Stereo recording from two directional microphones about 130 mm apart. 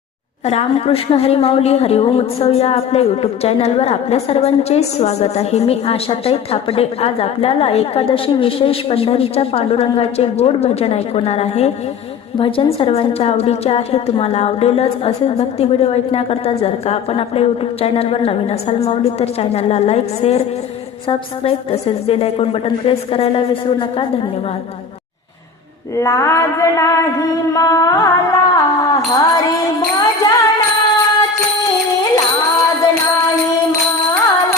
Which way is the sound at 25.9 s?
25° left (ahead or behind).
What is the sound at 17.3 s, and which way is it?
A woman's voice, 50° left (ahead or behind).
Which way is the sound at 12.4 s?
45° left (ahead or behind).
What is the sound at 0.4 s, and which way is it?
A woman's voice, 50° left (ahead or behind).